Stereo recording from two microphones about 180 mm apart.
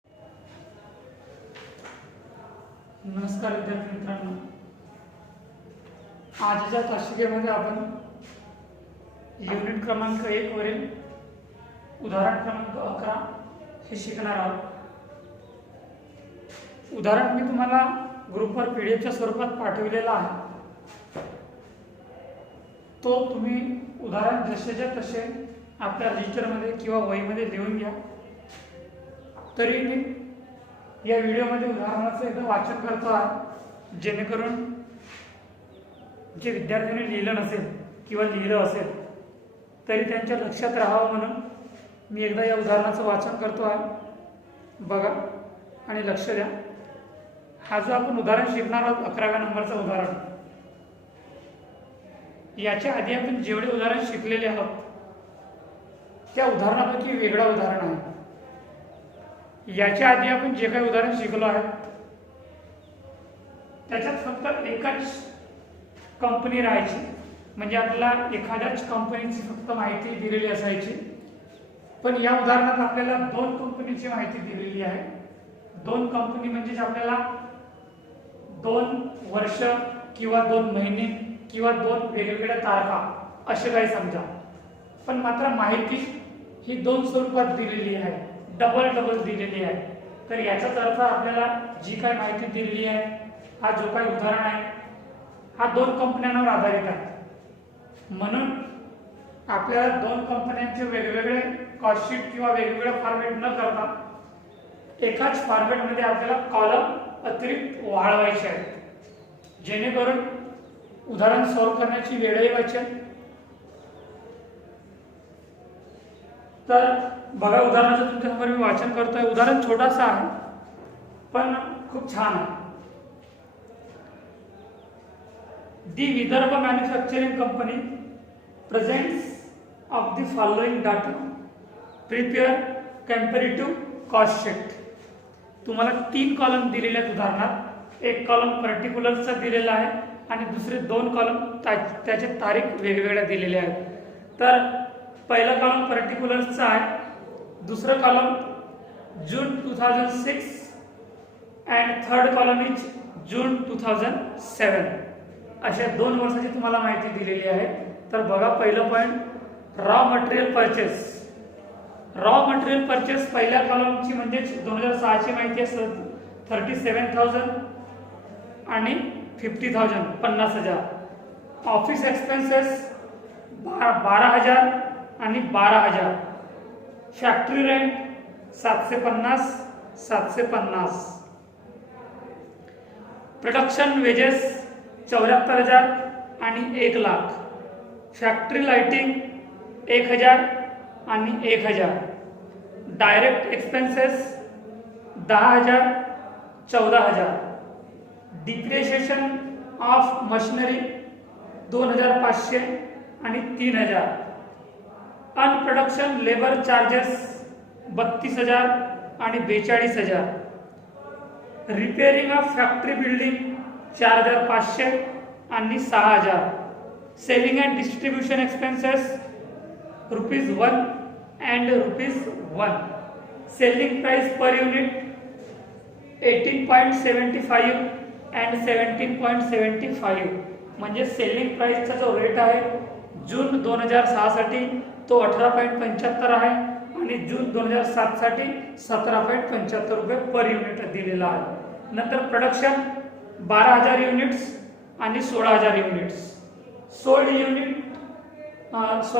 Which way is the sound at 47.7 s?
10° right (ahead or behind).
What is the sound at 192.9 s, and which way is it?
A woman's voice, 10° right (ahead or behind).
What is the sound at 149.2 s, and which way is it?
Speech, 20° left (ahead or behind).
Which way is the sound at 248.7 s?
20° right (ahead or behind).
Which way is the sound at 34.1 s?
Centre (ahead or behind).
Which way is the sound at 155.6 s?
10° left (ahead or behind).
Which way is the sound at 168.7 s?
5° right (ahead or behind).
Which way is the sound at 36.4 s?
10° left (ahead or behind).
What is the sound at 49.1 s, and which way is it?
Speech, 10° left (ahead or behind).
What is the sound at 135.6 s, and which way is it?
A man's voice, 10° left (ahead or behind).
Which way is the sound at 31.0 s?
15° left (ahead or behind).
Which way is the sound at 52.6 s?
Centre (ahead or behind).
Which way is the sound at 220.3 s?
10° right (ahead or behind).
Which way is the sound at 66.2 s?
10° right (ahead or behind).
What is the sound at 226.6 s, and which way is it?
A woman's voice, 20° left (ahead or behind).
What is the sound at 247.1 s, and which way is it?
A woman's voice, 15° right (ahead or behind).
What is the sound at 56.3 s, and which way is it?
Speech, 20° left (ahead or behind).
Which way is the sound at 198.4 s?
15° left (ahead or behind).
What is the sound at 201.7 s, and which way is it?
A woman's voice, 20° left (ahead or behind).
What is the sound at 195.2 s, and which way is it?
Speech, 10° left (ahead or behind).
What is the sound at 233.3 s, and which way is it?
A woman's voice, 5° right (ahead or behind).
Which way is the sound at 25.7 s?
10° right (ahead or behind).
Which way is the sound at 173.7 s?
10° left (ahead or behind).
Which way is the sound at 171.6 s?
20° left (ahead or behind).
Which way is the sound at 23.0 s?
15° left (ahead or behind).